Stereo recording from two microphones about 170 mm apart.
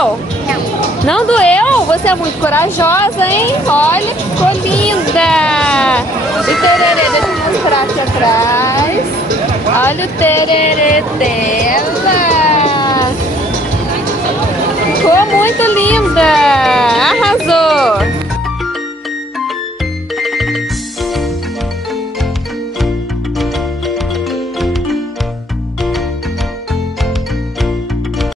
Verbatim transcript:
Não. Não doeu? Você é muito corajosa, hein? Olha que ficou linda. E tererê, deixa eu mostrar aqui atrás. Olha o tererê dela. Ficou muito linda. Arrasou.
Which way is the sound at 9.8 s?
10° left (ahead or behind).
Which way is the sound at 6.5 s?
Centre (ahead or behind).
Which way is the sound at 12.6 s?
25° left (ahead or behind).